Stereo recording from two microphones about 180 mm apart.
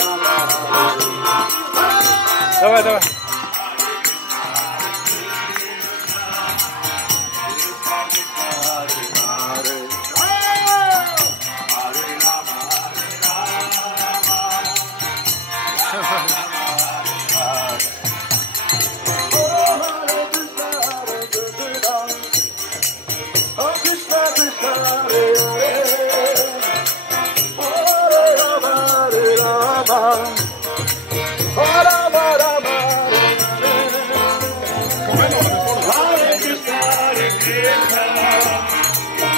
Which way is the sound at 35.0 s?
60° right (ahead or behind).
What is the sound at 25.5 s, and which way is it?
Music, 40° right (ahead or behind).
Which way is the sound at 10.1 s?
Centre (ahead or behind).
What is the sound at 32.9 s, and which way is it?
Jingle bell, 20° left (ahead or behind).